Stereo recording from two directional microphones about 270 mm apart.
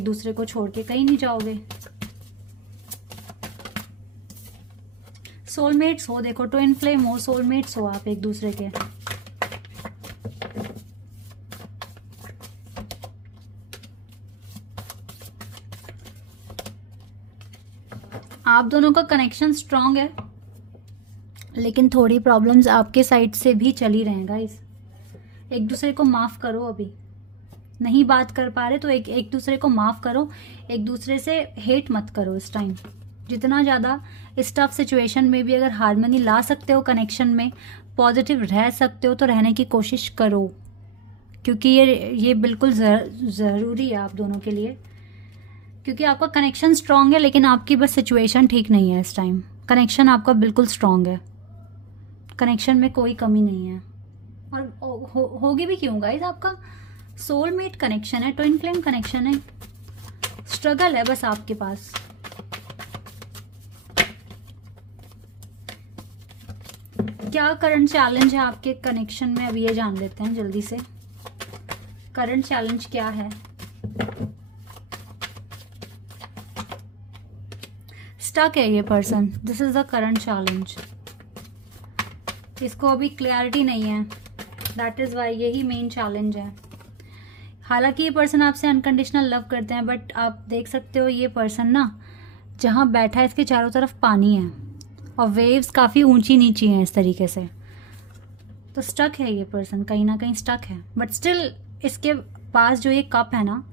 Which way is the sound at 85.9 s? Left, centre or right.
Right.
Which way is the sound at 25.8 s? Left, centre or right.
Right.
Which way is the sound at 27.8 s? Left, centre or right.
Right.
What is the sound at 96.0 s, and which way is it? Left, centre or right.
Speech, right.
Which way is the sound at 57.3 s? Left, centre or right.
Right.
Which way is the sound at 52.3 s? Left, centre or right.
Right.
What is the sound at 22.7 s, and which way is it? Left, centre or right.
A woman's voice, right.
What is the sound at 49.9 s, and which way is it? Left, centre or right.
Speech, right.